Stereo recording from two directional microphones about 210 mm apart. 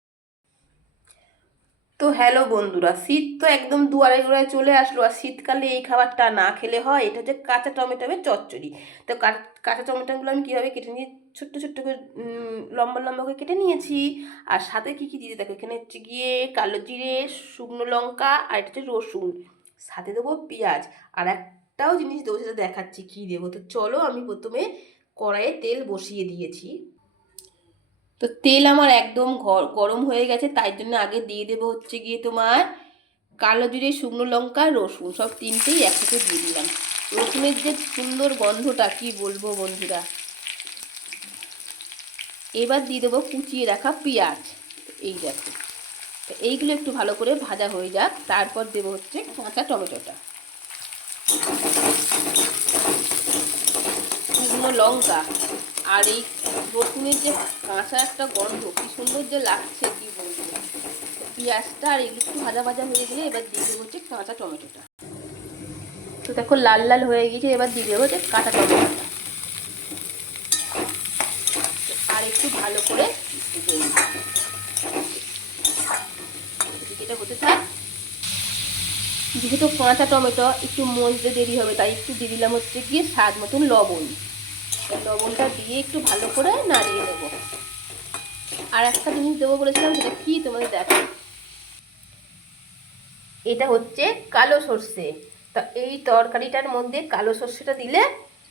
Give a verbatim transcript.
তো হ্যালো বন্ধুরা, শীত তো একদম দুয়ারে দুয়ারে চলে আসলো। আর শীতকালে এই খাবারটা না খেলে হয়। এটা হচ্ছে কাঁচা টমেটোমের চচ্চড়ি। তো কাঁচা টমেটোগুলো আমি কীভাবে কেটে নিয়ে ছোট্ট ছোট্ট করে লম্বা লম্বা করে কেটে নিয়েছি। আর সাথে কী কী দিতে দেখো, এখানে হচ্ছে গিয়ে কালো জিরে, শুকনো লঙ্কা, আর এটা হচ্ছে রসুন, সাথে দেবো পেঁয়াজ। আর একটাও জিনিস দেবো, সেটা দেখাচ্ছি কী দেবো। তো চলো, আমি প্রথমে কড়াইয়ে তেল বসিয়ে দিয়েছি। তো তেল আমার একদম গরম হয়ে গেছে, তাই জন্য আগে দিয়ে দেবো হচ্ছে গিয়ে তোমার কালো জিরে, শুকনো লঙ্কা, রসুন, সব তিনটেই একসাথে দিয়ে দিলাম। রসুনের যে সুন্দর গন্ধটা কি বলবো বন্ধুরা। এবার দিয়ে দেবো কুচিয়ে রাখা পেঁয়াজ। এই দেখো, তো এইগুলো একটু ভালো করে ভাজা হয়ে যাক। তারপর দেবো হচ্ছে কাঁচা টমেটোটা, শুকনো লঙ্কা, আর এই রসুনের যে কাঁচা একটা গন্ধ কি সুন্দর যে লাগছে কি বলবো। পেঁয়াজটা আর এগুলো একটু ভাজা ভাজা হয়ে গেলে এবার দিয়ে দেবো হচ্ছে কাঁচা টমেটোটা। তো দেখো লাল লাল হয়ে গেছে, এবার দিয়ে দেবো হচ্ছে কাঁচা টমেটোটা। আর একটু ভালো করে এটা হতে থাক। যেহেতু কাঁচা টমেটো একটু মজতে দেরি হবে, তাই একটু দিয়ে দিলাম হচ্ছে গিয়ে স্বাদ মতন লবণ। লবণটা দিয়ে একটু ভালো করে নাড়িয়ে দেবো। আর একটা জিনিস দেবো বলেছিলাম, সেটা কি তোমাদের দেখো, এটা হচ্ছে কালো সর্ষে। তা এই তরকারিটার মধ্যে কালো সর্ষেটা দিলে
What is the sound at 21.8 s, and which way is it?
A woman's voice, 15° right (ahead or behind).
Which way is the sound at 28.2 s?
25° right (ahead or behind).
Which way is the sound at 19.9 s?
15° right (ahead or behind).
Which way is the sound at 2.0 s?
15° right (ahead or behind).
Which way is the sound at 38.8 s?
20° right (ahead or behind).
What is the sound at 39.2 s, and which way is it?
Speech, 30° right (ahead or behind).